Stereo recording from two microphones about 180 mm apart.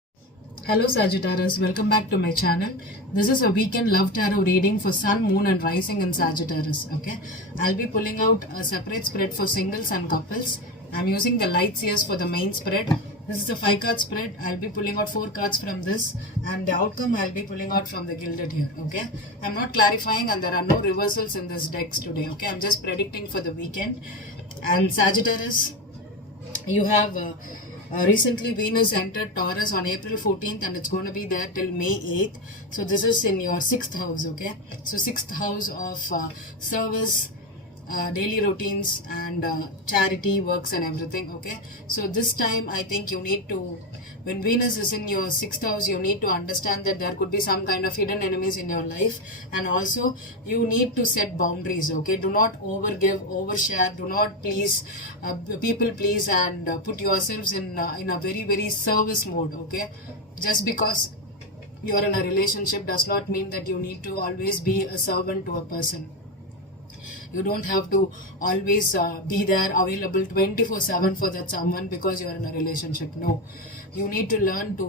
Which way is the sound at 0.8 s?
60° left (ahead or behind).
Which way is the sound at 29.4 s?
55° left (ahead or behind).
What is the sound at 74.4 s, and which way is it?
Speech, 50° left (ahead or behind).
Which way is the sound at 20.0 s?
55° left (ahead or behind).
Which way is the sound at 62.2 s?
55° left (ahead or behind).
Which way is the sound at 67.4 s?
55° left (ahead or behind).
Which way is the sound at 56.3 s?
50° left (ahead or behind).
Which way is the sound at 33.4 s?
50° left (ahead or behind).